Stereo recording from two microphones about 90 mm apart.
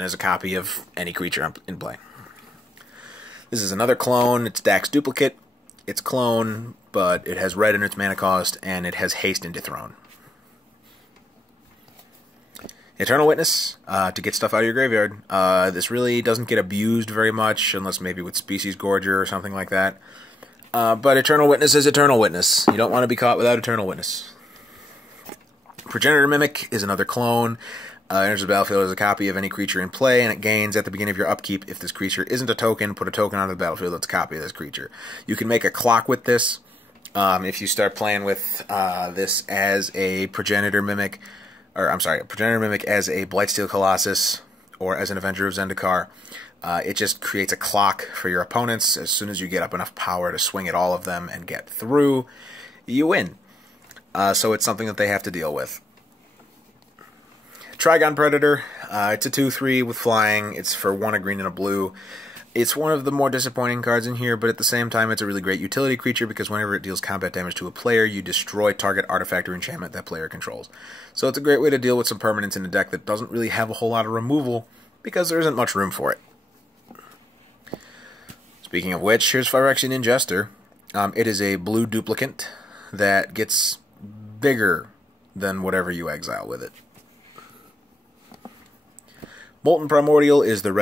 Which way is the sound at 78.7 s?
5° right (ahead or behind).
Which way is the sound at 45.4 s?
5° right (ahead or behind).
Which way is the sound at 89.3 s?
15° right (ahead or behind).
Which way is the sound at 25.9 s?
5° right (ahead or behind).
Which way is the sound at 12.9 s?
10° right (ahead or behind).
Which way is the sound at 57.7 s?
10° right (ahead or behind).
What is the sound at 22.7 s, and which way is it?
Speech, centre (ahead or behind).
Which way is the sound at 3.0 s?
10° right (ahead or behind).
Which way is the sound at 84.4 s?
10° right (ahead or behind).